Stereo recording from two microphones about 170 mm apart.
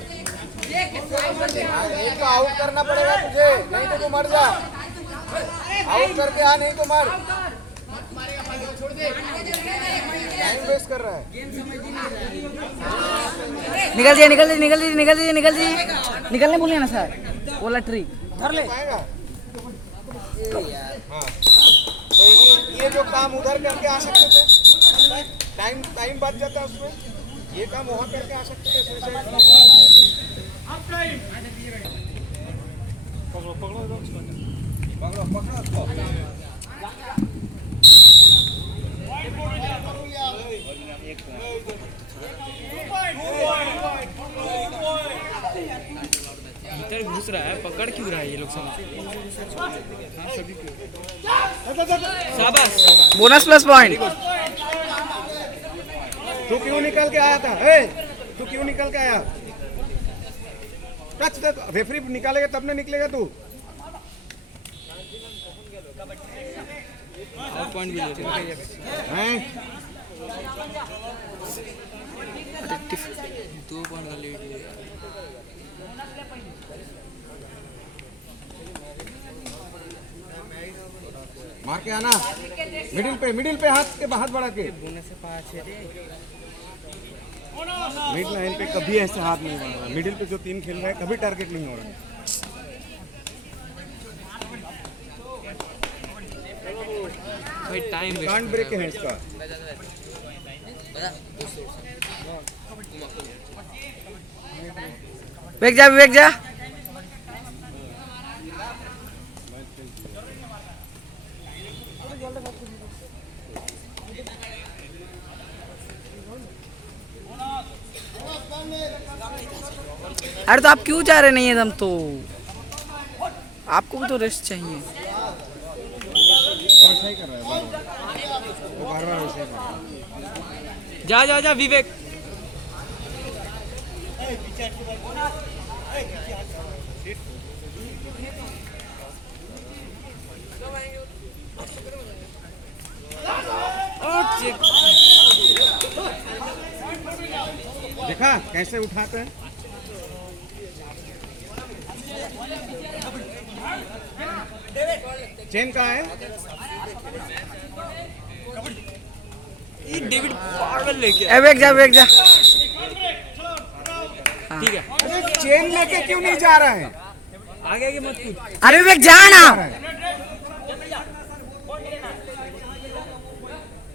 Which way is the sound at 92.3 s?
30° left (ahead or behind).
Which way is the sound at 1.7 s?
30° right (ahead or behind).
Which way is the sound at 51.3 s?
40° right (ahead or behind).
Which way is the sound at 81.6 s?
40° right (ahead or behind).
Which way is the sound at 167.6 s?
50° left (ahead or behind).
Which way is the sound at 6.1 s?
30° right (ahead or behind).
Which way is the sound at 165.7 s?
45° right (ahead or behind).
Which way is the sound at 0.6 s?
5° right (ahead or behind).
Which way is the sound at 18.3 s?
25° right (ahead or behind).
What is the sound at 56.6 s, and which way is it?
A man's voice, 45° right (ahead or behind).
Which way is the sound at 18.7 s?
45° right (ahead or behind).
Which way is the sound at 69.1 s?
40° right (ahead or behind).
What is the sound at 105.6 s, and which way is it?
Speech, 5° left (ahead or behind).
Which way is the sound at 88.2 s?
50° right (ahead or behind).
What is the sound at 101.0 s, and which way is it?
Speech, 90° left.